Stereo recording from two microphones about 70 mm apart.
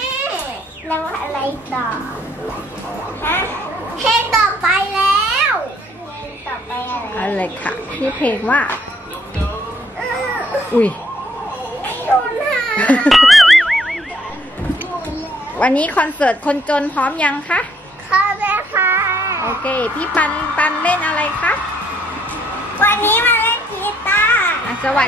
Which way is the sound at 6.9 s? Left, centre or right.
Left.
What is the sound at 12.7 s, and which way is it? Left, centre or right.
Speech, left.